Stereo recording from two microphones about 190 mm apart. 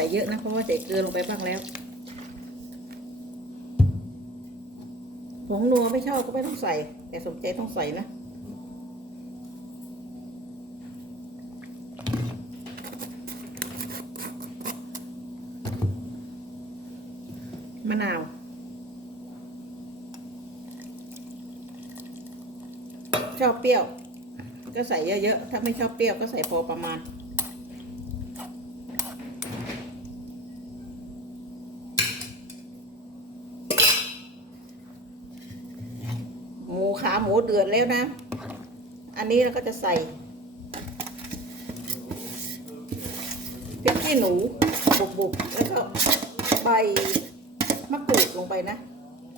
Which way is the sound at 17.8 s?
65° right (ahead or behind).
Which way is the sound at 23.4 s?
60° right (ahead or behind).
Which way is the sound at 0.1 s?
70° right (ahead or behind).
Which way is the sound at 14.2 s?
50° right (ahead or behind).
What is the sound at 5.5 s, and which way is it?
A woman's voice, 55° right (ahead or behind).